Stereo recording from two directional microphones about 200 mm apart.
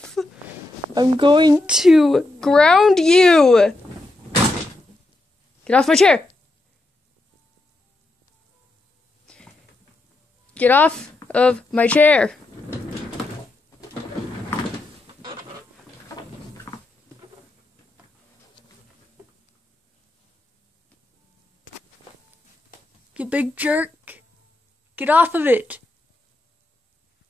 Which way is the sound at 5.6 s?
5° left (ahead or behind).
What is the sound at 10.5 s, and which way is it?
Speech, 10° left (ahead or behind).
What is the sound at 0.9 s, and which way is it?
Speech, 25° right (ahead or behind).